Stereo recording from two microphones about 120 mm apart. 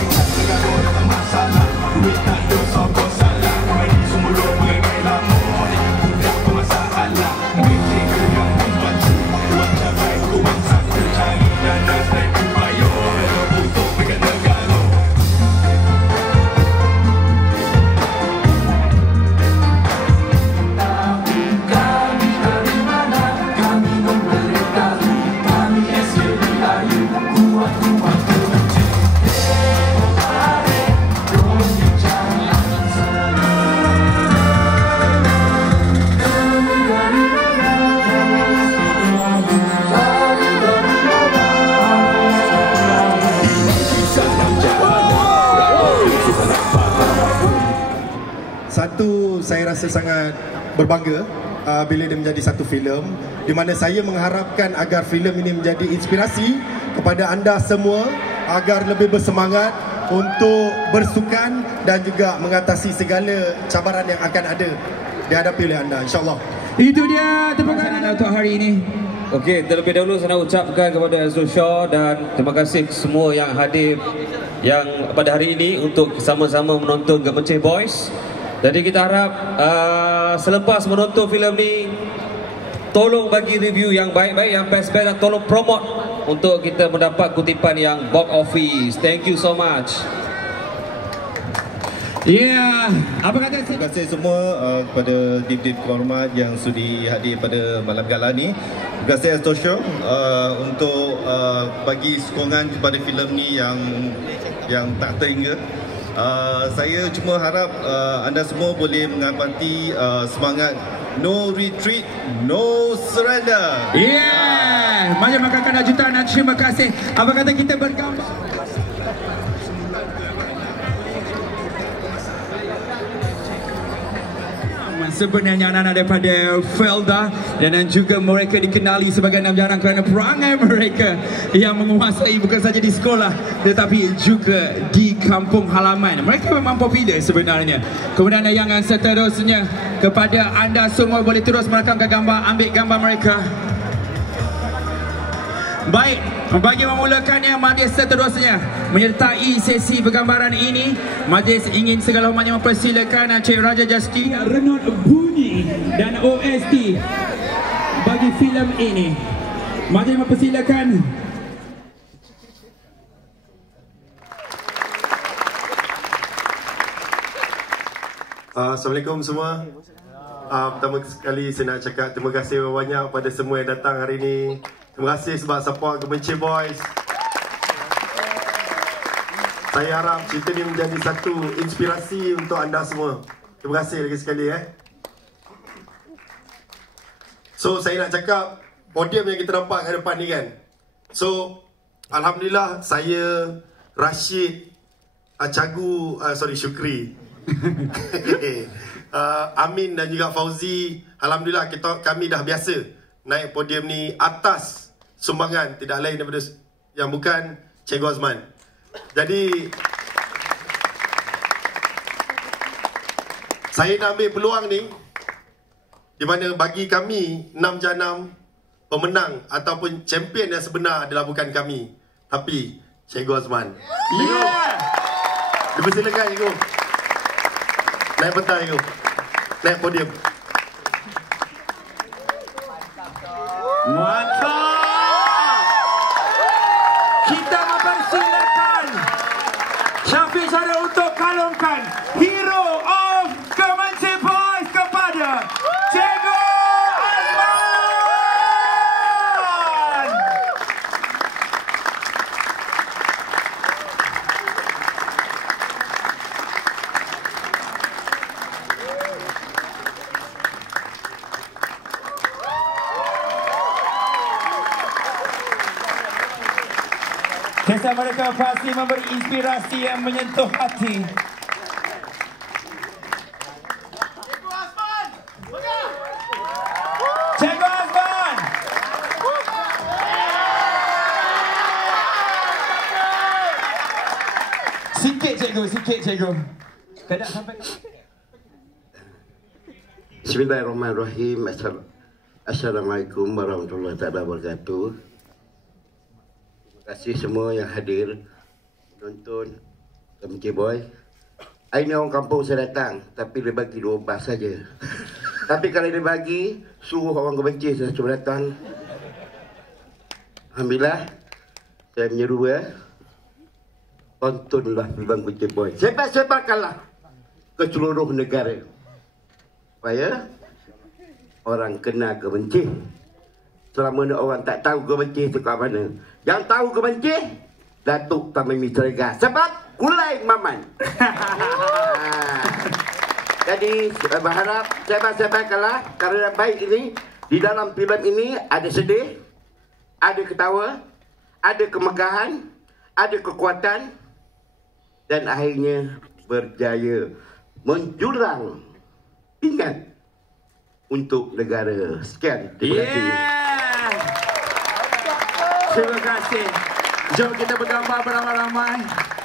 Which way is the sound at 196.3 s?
15° left (ahead or behind).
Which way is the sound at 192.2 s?
10° left (ahead or behind).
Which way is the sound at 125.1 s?
35° left (ahead or behind).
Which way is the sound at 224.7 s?
15° left (ahead or behind).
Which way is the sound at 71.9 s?
40° left (ahead or behind).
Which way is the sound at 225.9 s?
15° left (ahead or behind).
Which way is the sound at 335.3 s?
15° left (ahead or behind).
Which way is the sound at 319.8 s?
15° left (ahead or behind).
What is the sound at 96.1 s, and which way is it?
A man's voice, 45° left (ahead or behind).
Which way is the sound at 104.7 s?
35° left (ahead or behind).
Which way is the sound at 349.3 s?
10° left (ahead or behind).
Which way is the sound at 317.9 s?
15° left (ahead or behind).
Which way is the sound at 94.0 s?
50° left (ahead or behind).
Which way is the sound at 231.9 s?
15° left (ahead or behind).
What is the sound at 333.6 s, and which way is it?
Speech, 20° left (ahead or behind).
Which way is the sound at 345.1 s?
10° left (ahead or behind).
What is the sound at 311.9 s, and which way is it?
Speech, 5° left (ahead or behind).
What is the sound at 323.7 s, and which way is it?
Speech, 15° left (ahead or behind).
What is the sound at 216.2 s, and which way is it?
A man's voice, 10° left (ahead or behind).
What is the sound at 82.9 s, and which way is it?
A man's voice, 30° left (ahead or behind).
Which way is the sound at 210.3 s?
10° left (ahead or behind).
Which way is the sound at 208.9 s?
10° left (ahead or behind).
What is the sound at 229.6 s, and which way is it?
A man's voice, 10° left (ahead or behind).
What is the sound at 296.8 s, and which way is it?
A man's voice, 5° left (ahead or behind).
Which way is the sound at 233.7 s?
15° left (ahead or behind).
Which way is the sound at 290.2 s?
5° left (ahead or behind).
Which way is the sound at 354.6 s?
Centre (ahead or behind).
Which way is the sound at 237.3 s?
25° left (ahead or behind).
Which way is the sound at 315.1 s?
25° left (ahead or behind).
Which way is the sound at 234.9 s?
35° left (ahead or behind).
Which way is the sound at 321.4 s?
15° left (ahead or behind).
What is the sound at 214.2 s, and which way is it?
Speech, 10° left (ahead or behind).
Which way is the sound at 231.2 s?
10° left (ahead or behind).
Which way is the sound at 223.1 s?
10° left (ahead or behind).